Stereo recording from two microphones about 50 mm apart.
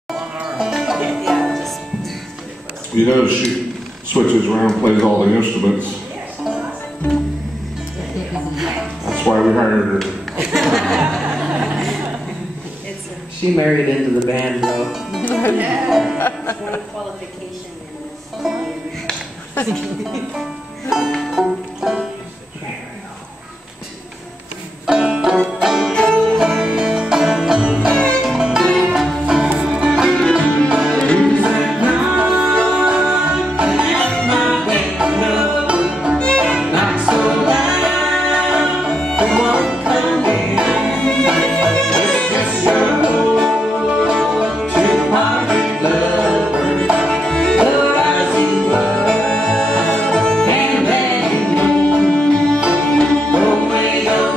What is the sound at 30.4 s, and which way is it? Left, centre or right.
Music, left.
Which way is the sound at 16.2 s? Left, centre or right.
Left.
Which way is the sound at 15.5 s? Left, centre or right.
Right.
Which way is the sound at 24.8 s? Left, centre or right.
Centre.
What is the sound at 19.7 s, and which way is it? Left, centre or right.
Speech, centre.